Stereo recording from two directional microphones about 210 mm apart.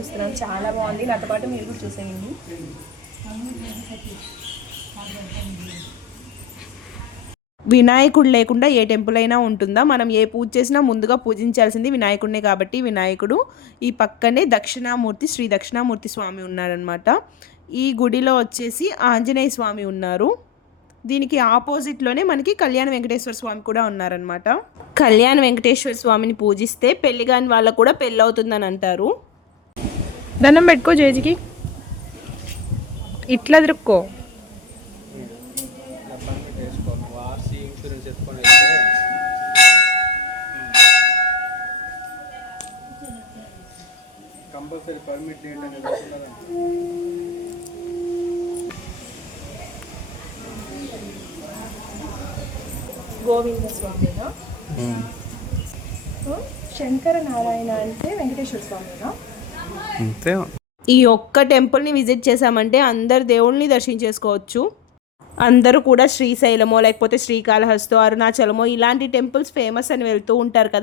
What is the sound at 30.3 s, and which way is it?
Speech, centre (ahead or behind).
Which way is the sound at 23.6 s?
45° left (ahead or behind).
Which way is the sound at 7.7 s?
50° left (ahead or behind).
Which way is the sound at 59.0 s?
15° left (ahead or behind).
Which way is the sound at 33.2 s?
5° right (ahead or behind).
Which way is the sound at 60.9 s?
45° left (ahead or behind).